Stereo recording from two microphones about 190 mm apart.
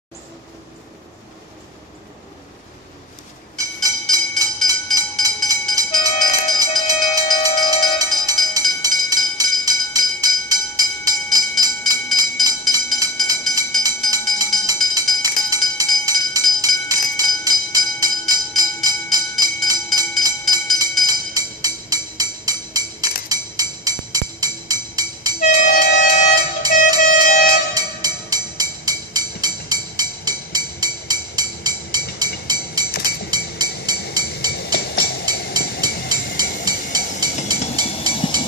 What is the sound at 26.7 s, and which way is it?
Music, 50° left (ahead or behind).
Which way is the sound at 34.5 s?
55° left (ahead or behind).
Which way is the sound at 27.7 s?
20° right (ahead or behind).